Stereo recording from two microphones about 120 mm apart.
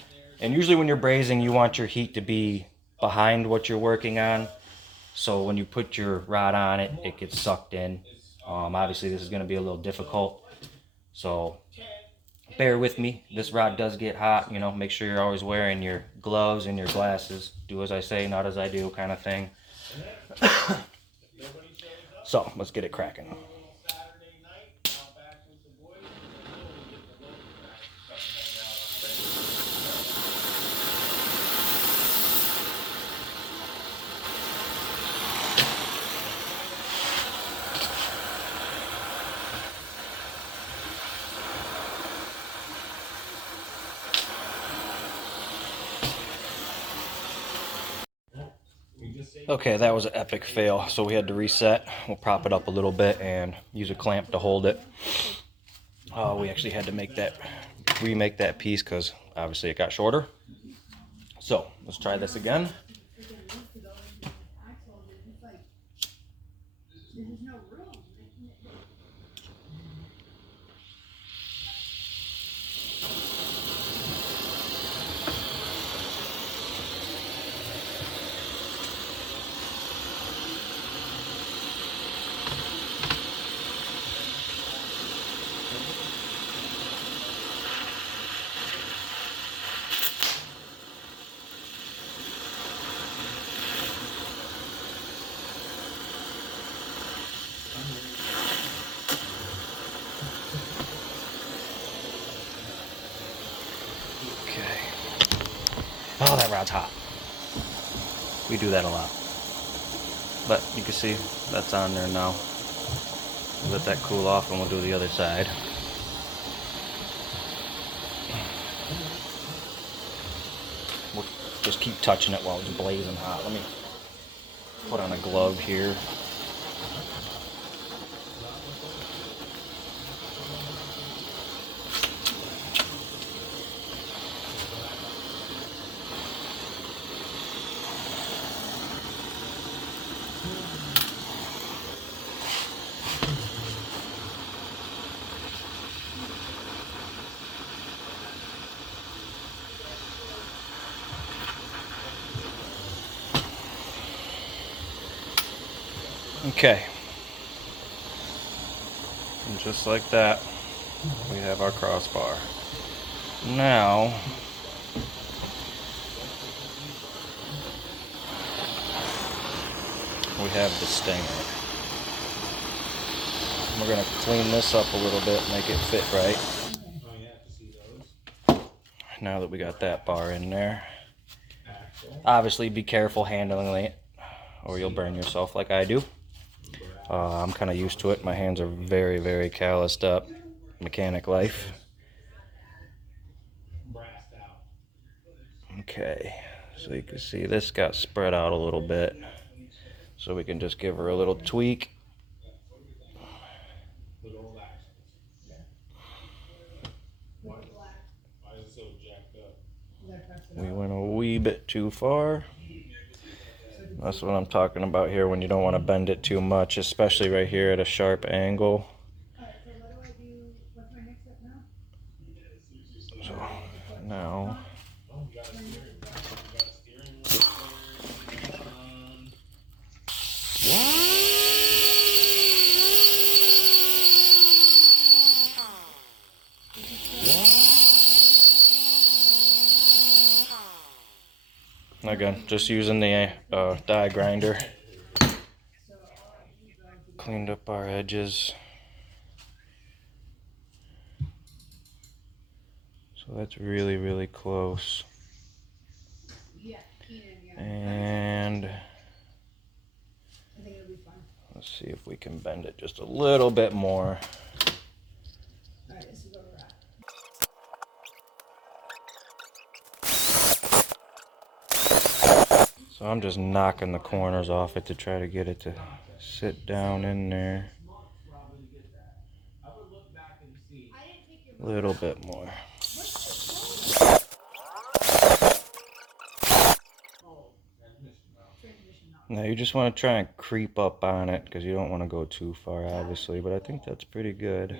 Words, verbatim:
And usually when you're brazing, you want your heat to be behind what you're working on. So when you put your rod on it, it gets sucked in. Um, obviously this is going to be a little difficult. So bear with me. This rod does get hot. You know, make sure you're always wearing your gloves and your glasses. Do as I say, not as I do kind of thing. So let's get it cracking. Okay, that was an epic fail, so we had to reset. We'll prop it up a little bit and use a clamp to hold it. Uh, we actually had to make that, remake that piece because obviously it got shorter. So let's try this again. Oh, that rod's hot. We do that a lot. But you can see that's on there now. We'll let that cool off and we'll do the other side. We'll just keep touching it while it's blazing hot. Let me put on a glove here. Okay, and just like that, we have our crossbar. Now, we have the stinger. We're going to clean this up a little bit, make it fit right. Now that we got that bar in there, obviously be careful handling it or you'll burn yourself like I do. Uh, I'm kind of used to it. My hands are very, very calloused up. Mechanic life. Okay, so you can see this got spread out a little bit. So we can just give her a little tweak. We went a wee bit too far. That's what I'm talking about here when you don't want to bend it too much, especially right here at a sharp angle. So now again, just using the uh, die grinder. Cleaned up our edges. So that's really, really close. And let's see if we can bend it just a little bit more. So I'm just knocking the corners off it to try to get it to sit down in there. A little bit more. Now you just want to try and creep up on it because you don't want to go too far, obviously, but I think that's pretty good.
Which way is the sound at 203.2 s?
Centre (ahead or behind).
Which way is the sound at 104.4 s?
10° right (ahead or behind).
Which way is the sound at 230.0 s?
90° right.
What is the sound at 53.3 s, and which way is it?
Speech, 5° right (ahead or behind).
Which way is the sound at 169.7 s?
20° right (ahead or behind).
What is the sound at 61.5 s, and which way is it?
Speech, 10° right (ahead or behind).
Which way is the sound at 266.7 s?
Centre (ahead or behind).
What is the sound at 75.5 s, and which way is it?
Vehicle, 5° right (ahead or behind).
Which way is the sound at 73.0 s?
20° right (ahead or behind).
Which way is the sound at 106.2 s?
10° right (ahead or behind).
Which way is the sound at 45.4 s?
5° right (ahead or behind).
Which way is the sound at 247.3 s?
Centre (ahead or behind).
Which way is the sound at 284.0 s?
Centre (ahead or behind).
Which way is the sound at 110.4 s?
20° right (ahead or behind).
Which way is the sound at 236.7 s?
90° right.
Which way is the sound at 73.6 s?
20° right (ahead or behind).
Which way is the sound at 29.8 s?
10° right (ahead or behind).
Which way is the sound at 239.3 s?
90° right.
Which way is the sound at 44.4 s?
15° right (ahead or behind).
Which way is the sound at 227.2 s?
25° right (ahead or behind).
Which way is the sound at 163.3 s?
5° right (ahead or behind).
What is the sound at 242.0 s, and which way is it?
Speech, 10° right (ahead or behind).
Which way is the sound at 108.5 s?
20° right (ahead or behind).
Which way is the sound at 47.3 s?
Centre (ahead or behind).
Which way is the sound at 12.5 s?
5° right (ahead or behind).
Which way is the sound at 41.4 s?
10° right (ahead or behind).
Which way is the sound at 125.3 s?
15° right (ahead or behind).